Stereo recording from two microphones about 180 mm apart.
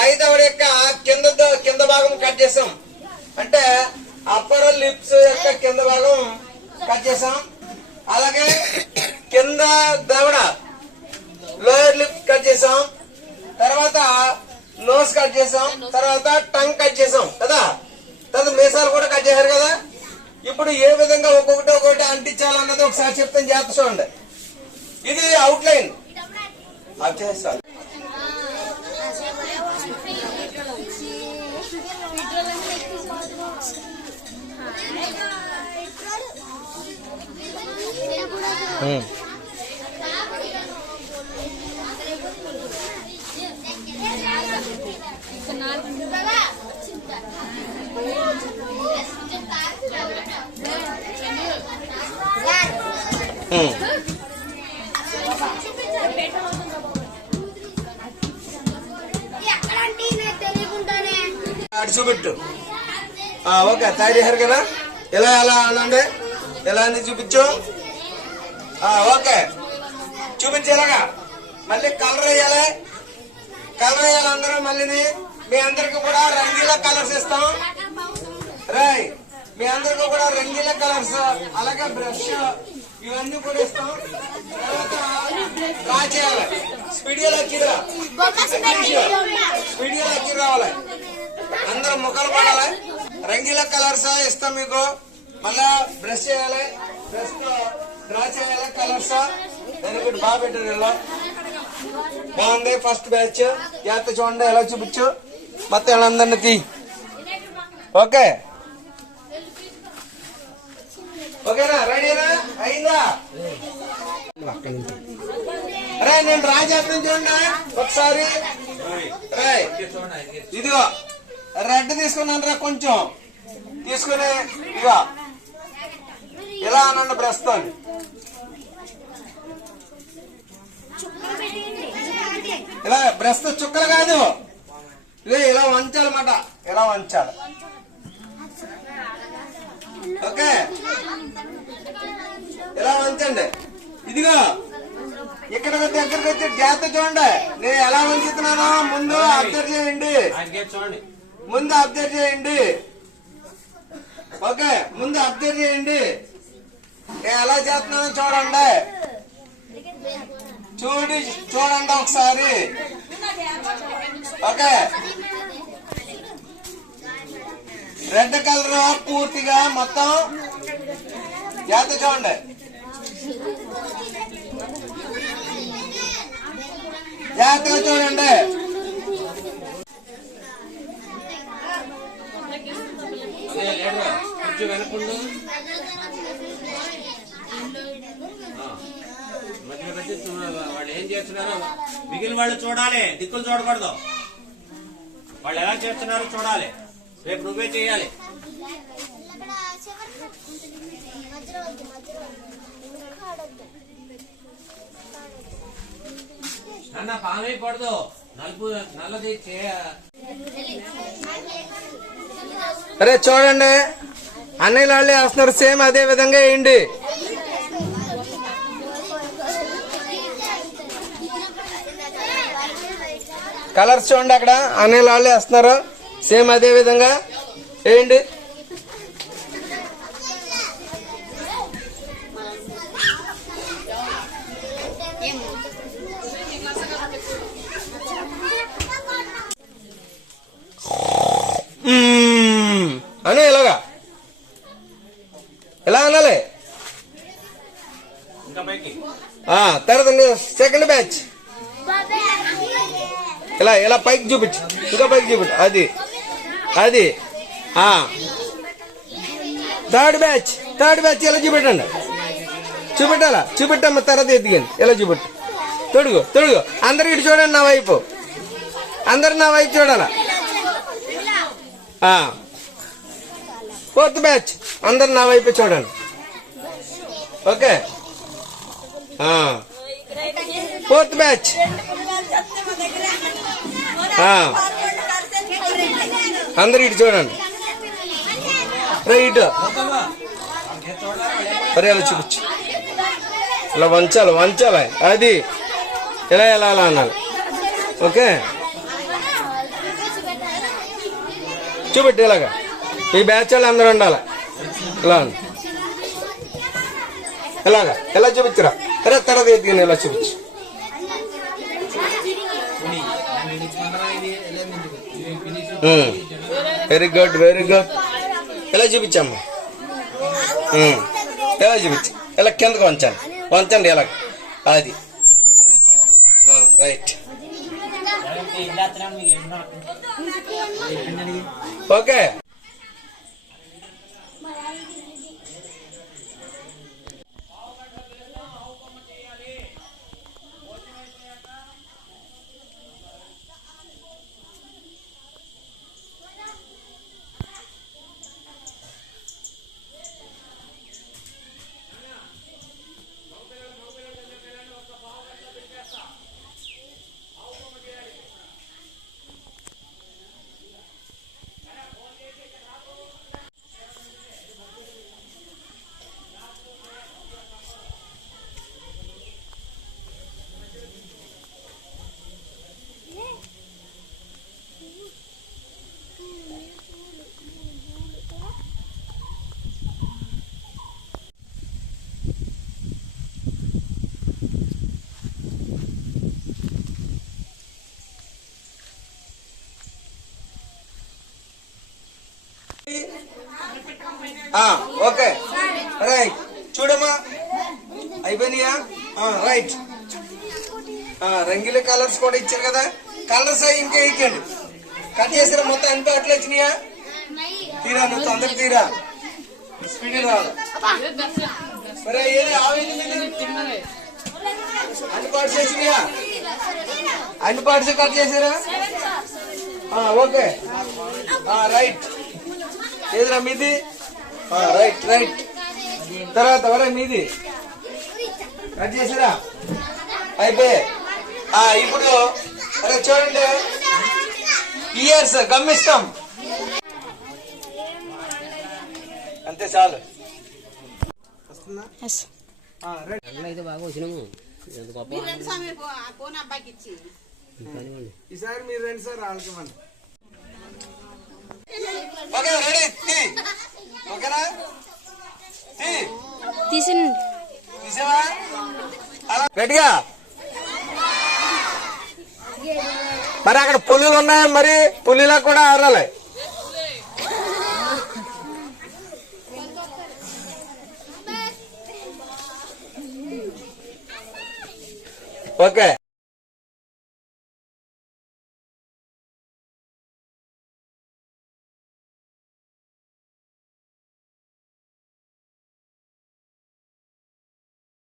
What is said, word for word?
ఐదవది యొక్క కింద కింద భాగం కట్ చేసాం, అంటే అప్పర్ లిప్స్ యొక్క కింద భాగం కట్ చేసాం. అలాగే కింద దవడ లోయర్ లిప్ కట్ చేసాం. తర్వాత నోస్ కట్ చేసాం. తర్వాత టంగ్ కట్ చేసాం కదా. తర్వాత మీసాలు కూడా కట్ చేశారు కదా. ఇప్పుడు ఏ విధంగా ఒక్కొక్కటి ఒక్కొక్కటి అంటించాలన్నది ఒకసారి చెప్తాను, జాగ్రత్త చూడండి. ఇది అవుట్ లైన్ చేస్తాను. అటు చూపెట్టు. ఓకే, తయారు చేశారు కదా. ఎలా ఎలా అనండి, ఎలా అని చూపించు. ఓకే, చూపించేలాగా మళ్ళీ కలర్ వేయాలి. కలర్ వేయాలి అందరూ. మళ్ళీ మీ అందరికి కూడా రంగీల కలర్స్ ఇస్తాం. రాయ్, మీ అందరికి కూడా రంగీల కలర్స్, అలాగే బ్రష్ ఇవన్నీ కూడా ఇస్తాం. తర్వాత డ్రా చేయాలి. స్పీడియోలో అక్కిరా స్పీడియోలో అక్కి రావాలి. అందరూ ముఖాలు పడాలి. రంగీల కలర్స్ ఇస్తాం మీకు. మళ్ళా బ్రష్ చేయాలి. బ్రష్ తో డ్రా చేయాలి కలర్స్. వెరీ బాగా పెట్టారు. ఇలా బాగుంది. ఫస్ట్ బ్యాచ్ జాగ్రత్త చూడండి. ఎలా చూపించు మొత్తం వీళ్ళందరినీ తీ. ఓకే ఓకేనా, రెడీనా? అయిందా? రే నేను డ్రా చేస్తాను చూడండి ఒకసారి. ఇదిగో రెడ్ తీసుకున్నాను రా, కొంచెం తీసుకుని ఇదిగో ఇలా అనండి బ్రష్ తో. ఇలా బ్రష్ తో చుక్కలు కాదు, ఇదే ఇలా వంచాలన్నమాట. ఇలా వంచాలి. ఓకే, ఇలా వంచండి. ఇదిగో ఇక్కడ దగ్గరకు వచ్చి జాగ్రత్త చూడండి. నేను ఎలా వంచుతున్నానో ముందు అబ్జర్వ్ చేయండి. ముందు అబ్జర్వ్ చేయండి. ఓకే, ముందు అబ్జర్వ్ చేయండి. నేను ఎలా చేస్తున్నానో చూడండి. చూడి చూడండి ఒకసారి. ఓకే, రెడ్ కలర్ పూర్తిగా మొత్తం జాగ్రత్త చూడండి. జాగ్రత్తగా చూడండి. వాళ్ళు ఏం చేస్తున్నారో మిగిలిన వాళ్ళు చూడాలి. దిక్కులు చూడకూడదు. వాళ్ళు ఎలా చేస్తున్నారో చూడాలి. రేపు నువ్వే చేయాలి. నాన్న పామైపోడదు. నలుపు నల్లది అరే చూడండి, అన్ని వాళ్ళు వేస్తున్నారు. సేమ్ అదే విధంగా వేయండి. కలర్స్ చూడండి. అక్కడ అన్ని వాళ్ళు వేస్తున్నారు. సేమ్ అదే విధంగా వేయండి. అని ఇలాగా ఎలా అనాలి? తర్వాత సెకండ్ బ్యాచ్ ఇలా ఇలా పైకి చూపించు, ఇంకా పైకి చూపించు. అది అది థర్డ్ బ్యాచ్ థర్డ్ బ్యాచ్ ఇలా చూపెట్టండి. చూపెట్టాలా? చూపెట్టమ్మా. తర్వాత ఎదిగండి. ఇలా చూపెట్టు. తొడుగు తొడుగు. అందరు ఇటు చూడండి, నా వైపు. అందరు నా వైపు చూడాలా? ఫోర్త్ బ్యాచ్ అందరు నా వైపు చూడండి. ఓకే. ఫోర్త్ బ్యాచ్ అందరు ఇటు చూడండి. రైట్. అరే ఇలా చూపించు. ఇలా వంచాలి వంచాలి. అది ఇలా ఎలా అలా అనాలి. ఓకే. చూపెట్టి ఇలాగా. ఈ బ్యాచ్ వాళ్ళు అందరూ ఉండాలి. ఇలా ఇలాగా ఎలా చూపించరా? అరే తర్వాత ఎత్తుకుని ఇలా చూపించు. Very good very good. ఎలా చూపించమ్మా? ఎలా చూపించు. ఇలా కిందకు వంచండి వంచండి ఎలాగ. అది రైట్. ఓకే. Okay right. చూడమ్మా అయిపోయినాయా? రైట్. రంగుల కలర్స్ కూడా ఇచ్చారు కదా. కలర్స్ ఇంకా ఇచ్చండి. కట్ చేసిన మొత్తం అన్ని అట్లా వచ్చినాయా? తీరా నువ్వు తొందర తీరా. స్పీడ్ రావాలి. సరే ఏది అన్ని పార్ట్స్ వేసినాయా? అన్ని పార్ట్స్ కట్ చేసారా? Okay right. ఏదిరా మీది? Right right. తర్వాత వరే మీది కట్ చేసారా? అయిపోయి. ఇప్పుడు అరే చూడండి, ఇయర్స్ గమ్మిస్తాం అంతే చాలు. ఈసారి మీరు రండి సార్. వాళ్ళకి మనం ఓకే రెడీ. ఓకేనా? తీసేవా? రెడీగా? మరి అక్కడ పుల్లులు ఉన్నాయా? మరి పుల్లిలా కూడా ఆరాలి. ఓకే.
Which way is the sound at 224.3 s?
5° left (ahead or behind).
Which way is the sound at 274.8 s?
5° right (ahead or behind).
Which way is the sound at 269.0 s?
Centre (ahead or behind).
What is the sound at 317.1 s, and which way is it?
A man's voice, 55° left (ahead or behind).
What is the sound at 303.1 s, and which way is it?
Speech, 5° left (ahead or behind).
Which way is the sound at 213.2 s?
20° left (ahead or behind).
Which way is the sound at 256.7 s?
Centre (ahead or behind).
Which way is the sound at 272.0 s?
Centre (ahead or behind).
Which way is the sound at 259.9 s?
15° left (ahead or behind).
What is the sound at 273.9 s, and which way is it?
A man's voice, 10° left (ahead or behind).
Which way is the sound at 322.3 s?
55° left (ahead or behind).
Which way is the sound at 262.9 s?
20° left (ahead or behind).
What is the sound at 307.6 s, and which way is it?
Speech, 20° left (ahead or behind).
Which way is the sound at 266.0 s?
5° left (ahead or behind).